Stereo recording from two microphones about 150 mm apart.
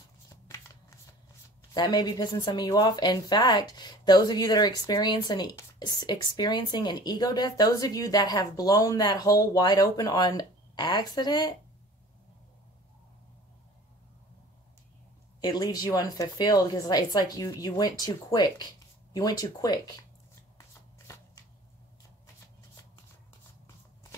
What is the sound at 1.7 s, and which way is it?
Speech, 25° left (ahead or behind).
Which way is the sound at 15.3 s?
25° left (ahead or behind).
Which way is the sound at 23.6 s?
20° left (ahead or behind).